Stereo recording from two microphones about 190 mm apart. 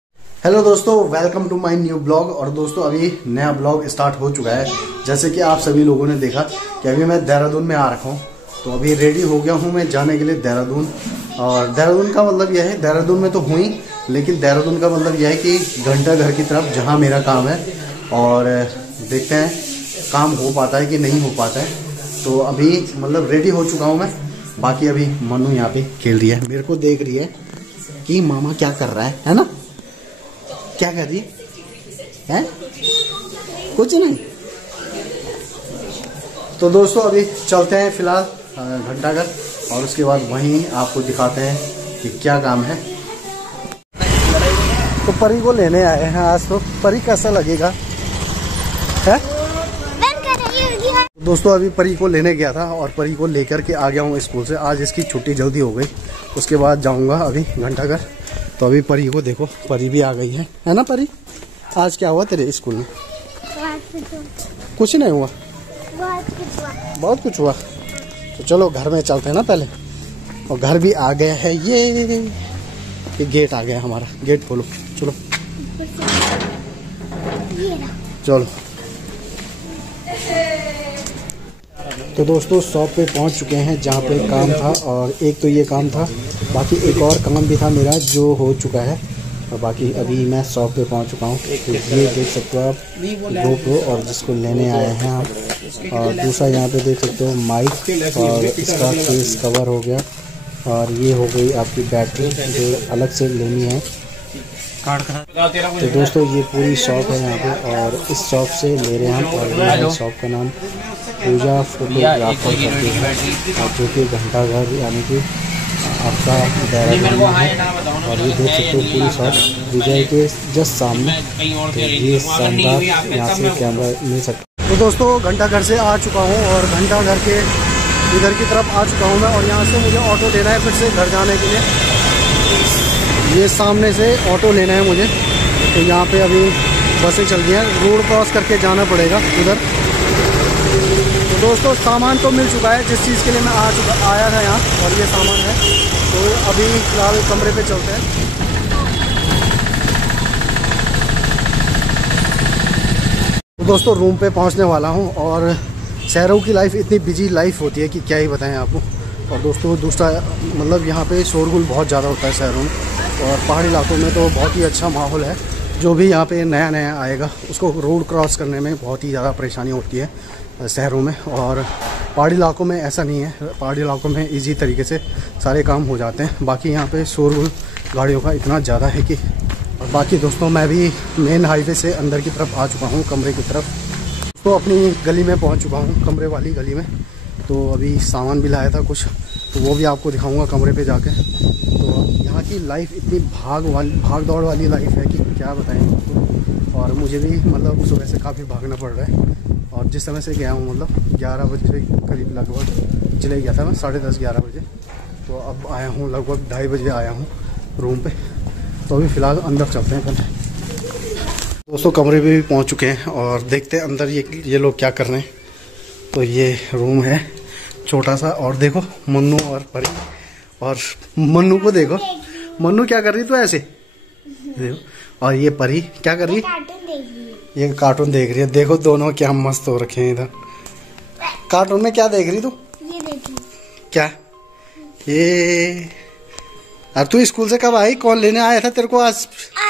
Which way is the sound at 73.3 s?
25° right (ahead or behind).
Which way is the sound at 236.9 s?
Centre (ahead or behind).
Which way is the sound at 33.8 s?
25° right (ahead or behind).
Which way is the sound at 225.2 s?
5° left (ahead or behind).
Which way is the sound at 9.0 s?
Centre (ahead or behind).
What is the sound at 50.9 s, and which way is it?
Speech, 10° right (ahead or behind).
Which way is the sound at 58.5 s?
50° right (ahead or behind).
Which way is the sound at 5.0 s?
Centre (ahead or behind).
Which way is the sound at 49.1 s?
5° left (ahead or behind).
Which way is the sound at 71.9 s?
25° right (ahead or behind).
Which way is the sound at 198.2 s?
10° right (ahead or behind).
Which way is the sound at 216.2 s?
Centre (ahead or behind).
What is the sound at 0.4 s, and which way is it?
Speech, centre (ahead or behind).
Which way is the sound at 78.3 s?
20° right (ahead or behind).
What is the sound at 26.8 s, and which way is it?
Speech, 30° right (ahead or behind).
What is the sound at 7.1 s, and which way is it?
Speech, centre (ahead or behind).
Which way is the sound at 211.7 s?
Centre (ahead or behind).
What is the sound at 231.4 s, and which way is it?
Speech, centre (ahead or behind).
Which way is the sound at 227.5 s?
Centre (ahead or behind).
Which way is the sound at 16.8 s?
Centre (ahead or behind).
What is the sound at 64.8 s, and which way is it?
Speech, 25° right (ahead or behind).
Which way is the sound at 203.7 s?
5° right (ahead or behind).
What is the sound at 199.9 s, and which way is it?
Speech, 5° right (ahead or behind).